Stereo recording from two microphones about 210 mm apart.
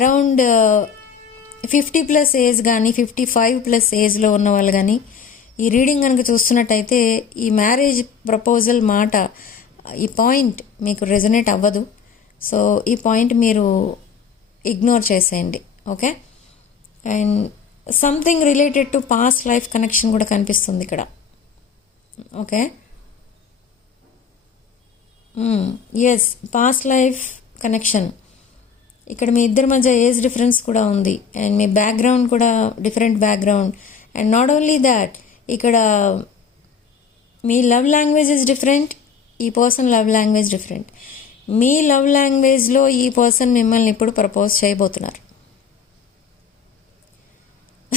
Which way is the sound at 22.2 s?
30° left (ahead or behind).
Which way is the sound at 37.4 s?
40° left (ahead or behind).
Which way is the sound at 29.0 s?
35° left (ahead or behind).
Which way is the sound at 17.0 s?
35° left (ahead or behind).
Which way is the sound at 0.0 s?
35° left (ahead or behind).